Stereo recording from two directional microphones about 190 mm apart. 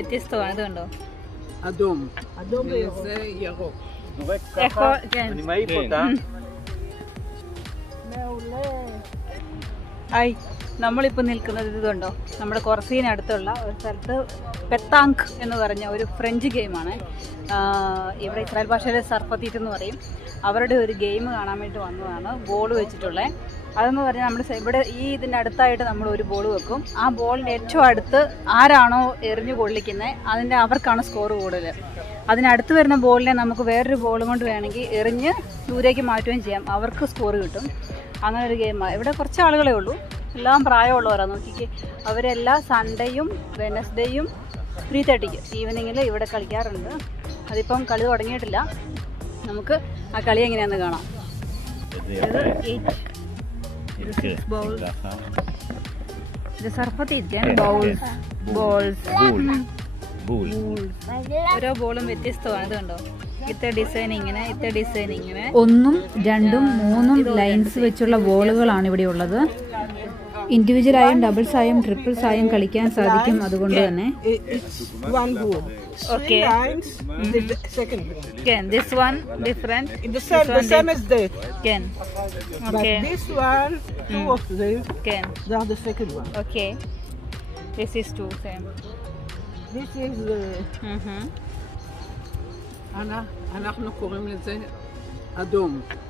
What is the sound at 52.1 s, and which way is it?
Speech, 40° right (ahead or behind).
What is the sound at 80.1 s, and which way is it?
Speech, centre (ahead or behind).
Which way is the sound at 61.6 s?
Centre (ahead or behind).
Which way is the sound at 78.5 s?
15° right (ahead or behind).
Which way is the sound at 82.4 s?
Centre (ahead or behind).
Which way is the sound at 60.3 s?
45° right (ahead or behind).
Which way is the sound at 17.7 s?
10° left (ahead or behind).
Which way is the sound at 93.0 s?
15° right (ahead or behind).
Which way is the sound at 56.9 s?
15° right (ahead or behind).